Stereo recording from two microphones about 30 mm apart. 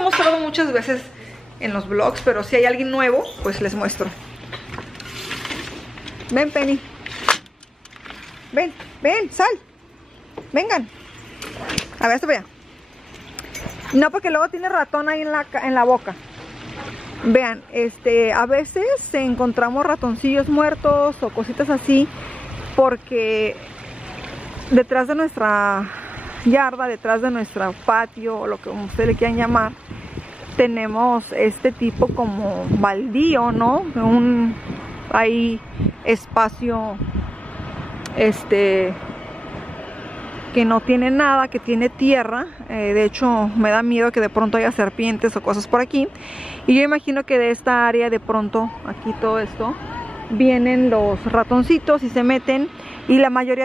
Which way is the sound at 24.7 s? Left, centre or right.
Right.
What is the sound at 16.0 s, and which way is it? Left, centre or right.
Pour, centre.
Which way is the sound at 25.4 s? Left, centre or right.
Right.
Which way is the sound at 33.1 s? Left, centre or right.
Right.